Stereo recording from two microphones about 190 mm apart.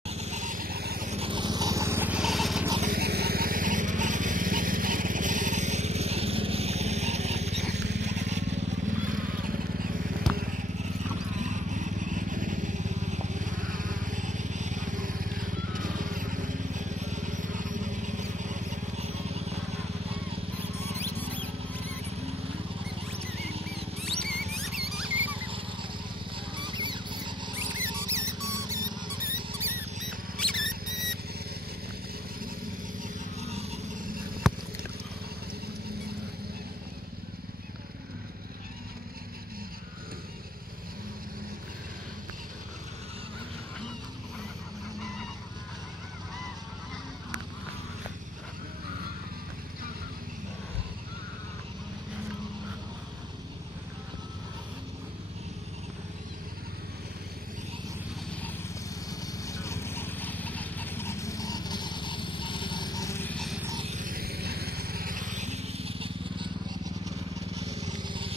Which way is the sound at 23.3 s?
30° right (ahead or behind).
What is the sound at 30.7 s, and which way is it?
Rodents, 55° right (ahead or behind).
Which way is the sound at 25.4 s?
25° right (ahead or behind).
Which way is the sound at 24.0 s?
5° left (ahead or behind).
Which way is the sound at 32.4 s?
45° right (ahead or behind).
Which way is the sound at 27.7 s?
25° right (ahead or behind).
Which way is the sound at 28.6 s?
20° right (ahead or behind).